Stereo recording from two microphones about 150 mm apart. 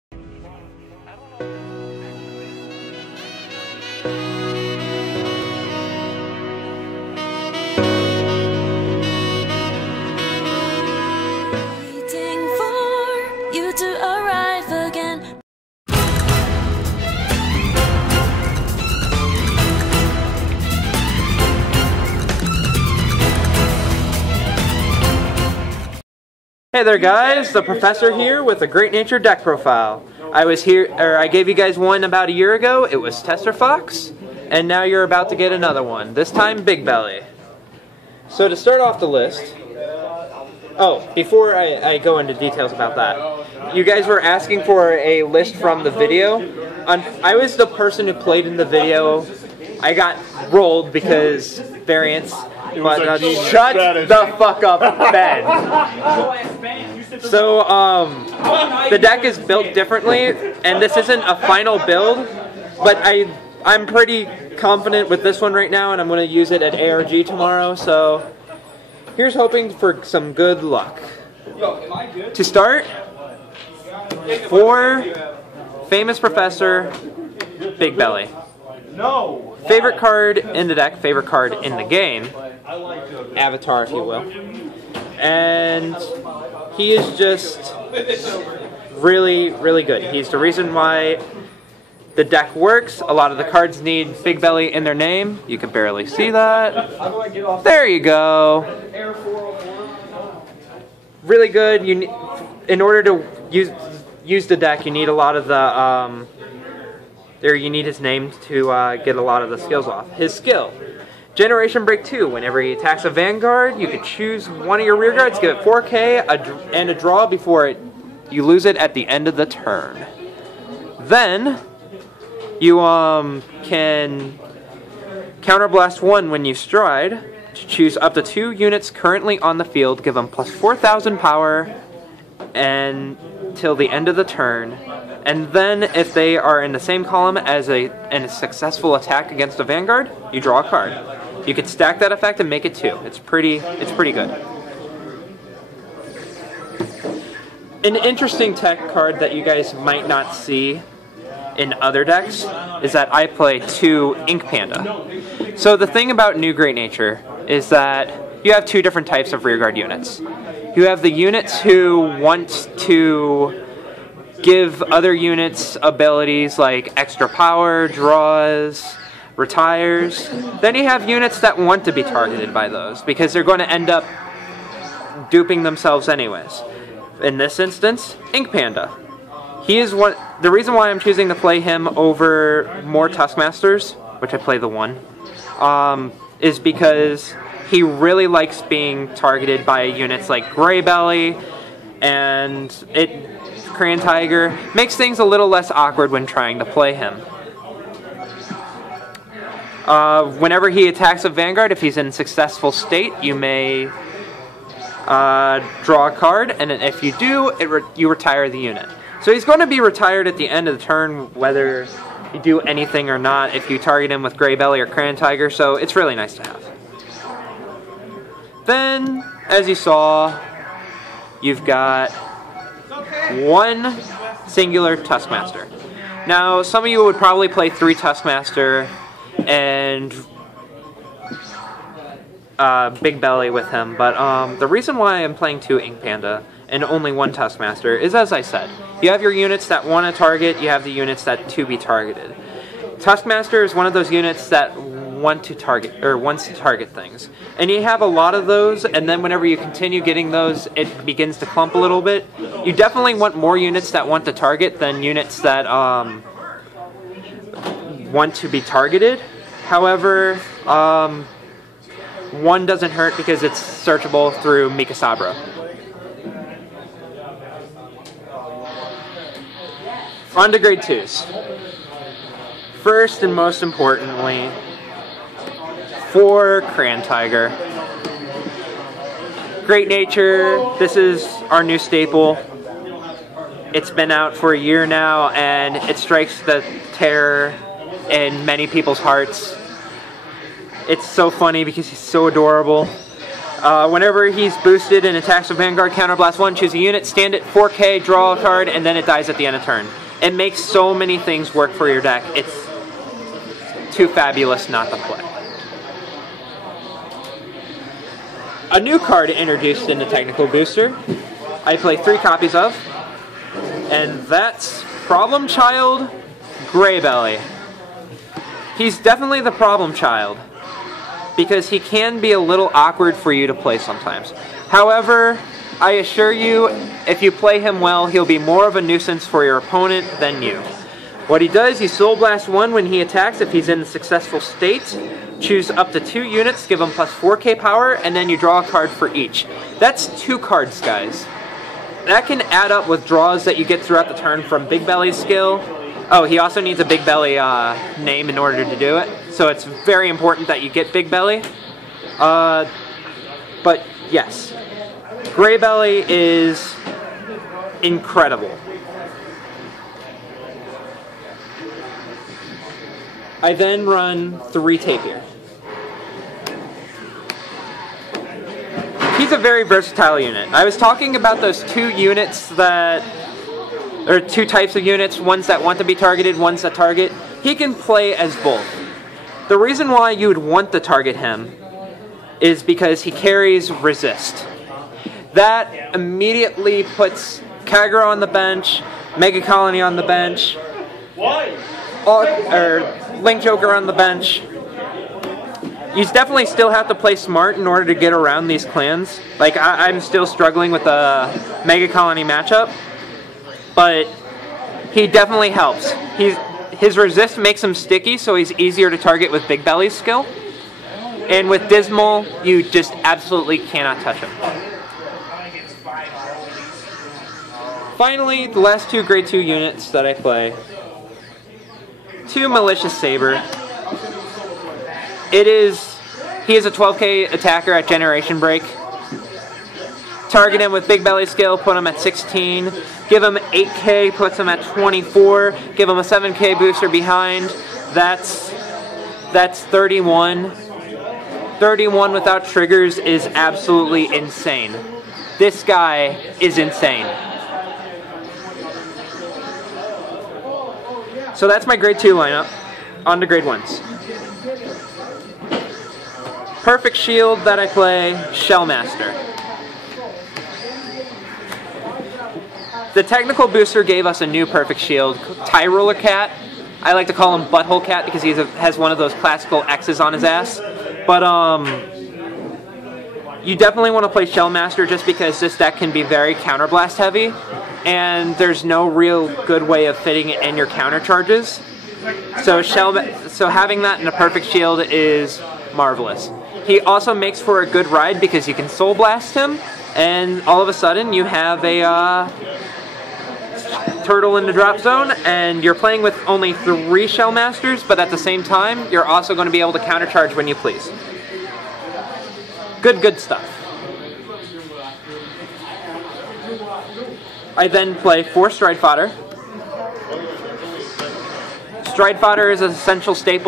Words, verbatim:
Waiting for you to arrive again. Hey there guys, the professor here with a Great Nature deck profile. I was here, or I gave you guys one about a year ago. It was Tester Fox, and now you're about to get another one. This time, Big Belly. So to start off the list, oh, before I, I go into details about that, you guys were asking for a list from the video. I was the person who played in the video. I got rolled because variants. But uh, shut strategy. the fuck up, Ben. So, um, the deck is built differently, and this isn't a final build, but I, I'm pretty confident with this one right now, and I'm going to use it at A R G tomorrow, so here's hoping for some good luck. To start, for Famous Professor, Big Belly. No. Favorite card in the deck, favorite card in the game, Avatar if you will, and he is just really, really good. He's the reason why the deck works. A lot of the cards need Big Belly in their name. You can barely see that. There you go. Really good. You, in order to use use the deck, you need a lot of the um, There you need his name to uh, get a lot of the skills off. His skill, Generation Break two. Whenever he attacks a Vanguard, you can choose one of your rear guards, give it four K a, and a draw before it, you lose it at the end of the turn. Then, you um, can counterblast one when you stride, to choose up to two units currently on the field, give them plus four thousand power, and till the end of the turn. And then, if they are in the same column as a, and a successful attack against a Vanguard, you draw a card. You can stack that effect and make it two. It's pretty, it's pretty good. An interesting tech card that you guys might not see in other decks is that I play two Ink Panda. So the thing about New Great Nature is that you have two different types of rearguard units. You have the units who want to give other units abilities like extra power, draws, retires. Then you have units that want to be targeted by those because they're going to end up duping themselves anyways. In this instance, Ink Panda. He is one. The reason why I'm choosing to play him over more Tuskmasters, which I play the one, um, is because he really likes being targeted by units like Grey Belly and it. Korean Tiger makes things a little less awkward when trying to play him. Uh, whenever he attacks a Vanguard, if he's in successful state, you may uh, draw a card, and if you do, it re you retire the unit. So he's going to be retired at the end of the turn, whether you do anything or not, if you target him with Grey Belly or Korean Tiger, so it's really nice to have. Then, as you saw, you've got one singular Tuskmaster. Now, some of you would probably play three Tuskmaster and uh, Big Belly with him, but um, the reason why I'm playing two Ink Panda and only one Tuskmaster is, as I said, you have your units that want to target, you have the units that to be targeted. Tuskmaster is one of those units that want to target, or wants to target things. And you have a lot of those, and then whenever you continue getting those, it begins to clump a little bit. You definitely want more units that want to target than units that um, want to be targeted. However, um, One doesn't hurt because it's searchable through Mikasabra. On to grade twos. First and most importantly, for Cran Tiger. Great Nature, this is our new staple. It's been out for a year now, and it strikes the terror in many people's hearts. It's so funny because he's so adorable. Uh, whenever he's boosted and attacks with Vanguard, Counterblast one, choose a unit, stand it, four K, draw a card, and then it dies at the end of turn. It makes so many things work for your deck. It's too fabulous not to play. A new card introduced in the Technical Booster, I play three copies of, and that's Problem Child Greybelly. He's definitely the problem child, because he can be a little awkward for you to play sometimes. However, I assure you, if you play him well, he'll be more of a nuisance for your opponent than you. What he does, he Soul Blast one when he attacks if he's in a successful state. Choose up to two units, give him plus four K power, and then you draw a card for each. That's two cards, guys. That can add up with draws that you get throughout the turn from Big Belly's skill. Oh, he also needs a Big Belly uh, name in order to do it, so it's very important that you get Big Belly. Uh, but yes, Greybelly is incredible. I then run three Tapir. He's a very versatile unit. I was talking about those two units that, or two types of units, ones that want to be targeted, ones that target. He can play as both. The reason why you would want to target him is because he carries Resist. That immediately puts Kagero on the bench, Mega Colony on the bench, all, or Link Joker on the bench. You definitely still have to play smart in order to get around these clans. Like, I I'm still struggling with the Mega Colony matchup, but he definitely helps. He's, his resist makes him sticky, so he's easier to target with Big Belly's skill. And with Dismal, you just absolutely cannot touch him. Finally, the last two grade two units that I play. Two Malicious Saber. It is, he is a twelve K attacker at Generation Break. Target him with Big Belly skill, put him at sixteen. Give him eight K, puts him at twenty-four. Give him a seven K booster behind. That's, that's thirty-one. thirty-one without triggers is absolutely insane. This guy is insane. So that's my grade two lineup. On to grade ones. Perfect Shield that I play, Shellmaster. The Technical Booster gave us a new Perfect Shield, Tyroller Cat. I like to call him Butthole Cat because he has one of those classical X's on his ass. But um, you definitely want to play Shellmaster just because this deck can be very counterblast heavy, and there's no real good way of fitting it in your counter charges. So Shell, so having that in a Perfect Shield is marvelous. He also makes for a good ride because you can Soul Blast him, and all of a sudden you have a uh, turtle in the drop zone, and you're playing with only three Shellmasters, but at the same time, you're also going to be able to countercharge when you please. Good, good stuff. I then play four Stride Fodder. Stride Fodder is an essential staple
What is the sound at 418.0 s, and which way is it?
Speech, 40° left (ahead or behind).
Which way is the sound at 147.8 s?
25° left (ahead or behind).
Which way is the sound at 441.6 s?
15° left (ahead or behind).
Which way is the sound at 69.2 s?
25° left (ahead or behind).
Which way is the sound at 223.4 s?
20° left (ahead or behind).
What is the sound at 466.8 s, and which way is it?
Speech, 5° left (ahead or behind).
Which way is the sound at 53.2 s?
35° right (ahead or behind).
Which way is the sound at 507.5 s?
25° left (ahead or behind).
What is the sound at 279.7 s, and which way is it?
A man's voice, 10° left (ahead or behind).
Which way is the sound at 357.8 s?
15° left (ahead or behind).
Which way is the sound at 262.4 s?
10° left (ahead or behind).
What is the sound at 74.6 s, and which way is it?
Speech, 15° left (ahead or behind).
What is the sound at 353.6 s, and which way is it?
A man's voice, 20° left (ahead or behind).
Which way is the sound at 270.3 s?
20° left (ahead or behind).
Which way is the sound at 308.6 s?
30° left (ahead or behind).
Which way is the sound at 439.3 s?
15° left (ahead or behind).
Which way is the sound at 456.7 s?
15° left (ahead or behind).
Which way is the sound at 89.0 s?
20° left (ahead or behind).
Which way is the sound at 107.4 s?
5° left (ahead or behind).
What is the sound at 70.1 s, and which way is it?
Speech, 25° left (ahead or behind).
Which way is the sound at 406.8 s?
10° left (ahead or behind).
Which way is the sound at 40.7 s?
35° left (ahead or behind).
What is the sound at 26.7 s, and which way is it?
Speech, 5° left (ahead or behind).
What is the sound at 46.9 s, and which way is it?
A man's voice, 20° left (ahead or behind).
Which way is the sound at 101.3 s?
5° left (ahead or behind).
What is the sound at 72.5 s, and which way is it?
Speech, 15° left (ahead or behind).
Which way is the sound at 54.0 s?
5° left (ahead or behind).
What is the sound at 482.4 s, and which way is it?
Speech, 15° left (ahead or behind).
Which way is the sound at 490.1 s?
15° left (ahead or behind).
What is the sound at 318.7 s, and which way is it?
Speech, 15° left (ahead or behind).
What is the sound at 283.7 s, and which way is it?
A man's voice, 5° left (ahead or behind).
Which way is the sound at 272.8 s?
15° left (ahead or behind).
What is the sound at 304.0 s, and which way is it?
Speech, 10° left (ahead or behind).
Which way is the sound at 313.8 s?
25° left (ahead or behind).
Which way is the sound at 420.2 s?
40° left (ahead or behind).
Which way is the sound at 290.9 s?
15° left (ahead or behind).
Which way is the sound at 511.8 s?
15° left (ahead or behind).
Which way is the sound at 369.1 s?
15° left (ahead or behind).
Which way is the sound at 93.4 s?
5° left (ahead or behind).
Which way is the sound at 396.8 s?
15° left (ahead or behind).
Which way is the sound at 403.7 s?
10° left (ahead or behind).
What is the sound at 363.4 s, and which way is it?
Speech, 35° left (ahead or behind).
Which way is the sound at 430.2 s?
20° left (ahead or behind).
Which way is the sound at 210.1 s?
10° left (ahead or behind).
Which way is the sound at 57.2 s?
20° left (ahead or behind).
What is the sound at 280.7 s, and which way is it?
A man's voice, 10° left (ahead or behind).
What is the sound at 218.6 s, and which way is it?
Speech, 15° left (ahead or behind).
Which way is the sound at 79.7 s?
20° left (ahead or behind).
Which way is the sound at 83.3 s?
40° left (ahead or behind).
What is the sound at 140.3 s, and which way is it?
Speech, 15° left (ahead or behind).